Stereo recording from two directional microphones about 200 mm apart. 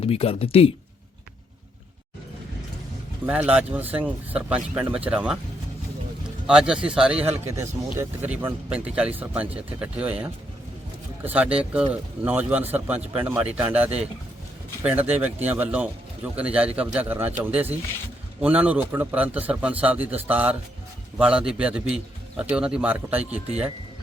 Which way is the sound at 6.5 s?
5° right (ahead or behind).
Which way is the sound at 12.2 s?
10° right (ahead or behind).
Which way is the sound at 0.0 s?
30° left (ahead or behind).